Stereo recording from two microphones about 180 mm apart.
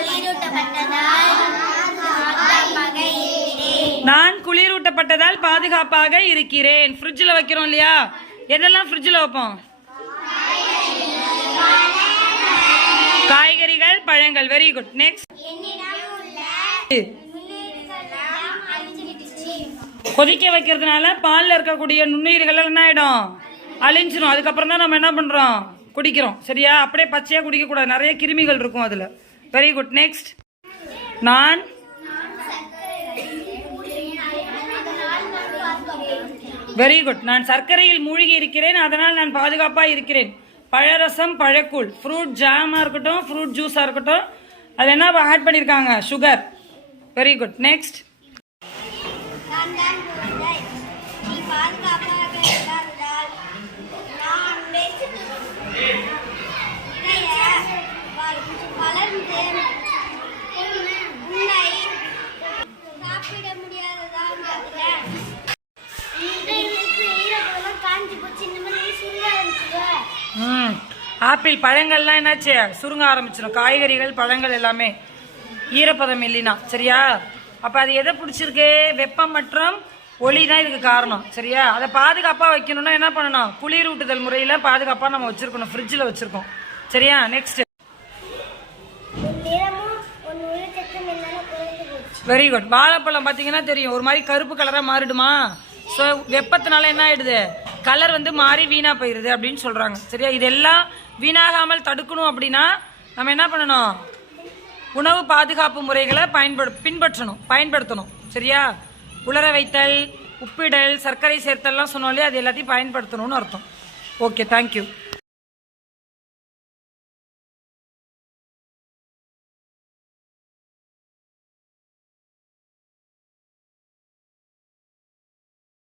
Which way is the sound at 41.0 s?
30° left (ahead or behind).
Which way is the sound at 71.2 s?
10° left (ahead or behind).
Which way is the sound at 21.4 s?
25° left (ahead or behind).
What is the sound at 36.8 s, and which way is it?
Speech, 20° left (ahead or behind).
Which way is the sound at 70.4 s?
10° left (ahead or behind).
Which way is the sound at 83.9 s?
10° left (ahead or behind).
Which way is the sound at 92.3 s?
15° left (ahead or behind).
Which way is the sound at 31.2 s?
15° left (ahead or behind).